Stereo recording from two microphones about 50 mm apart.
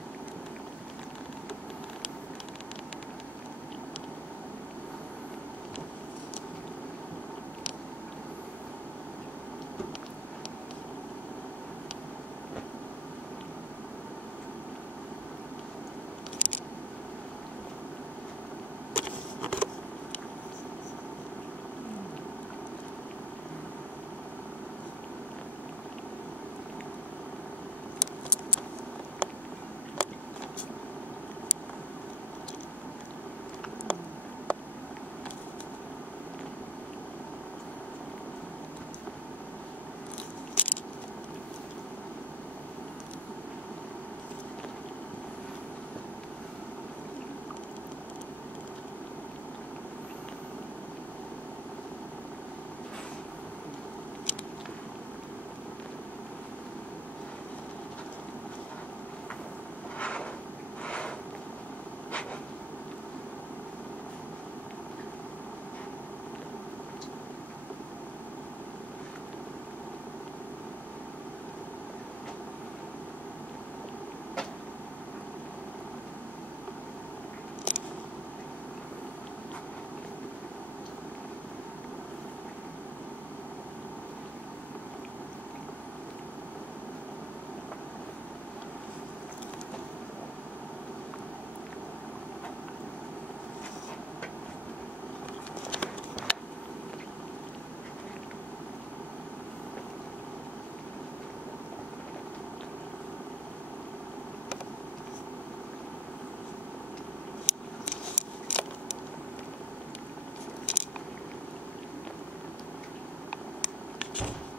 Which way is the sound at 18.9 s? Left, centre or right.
Left.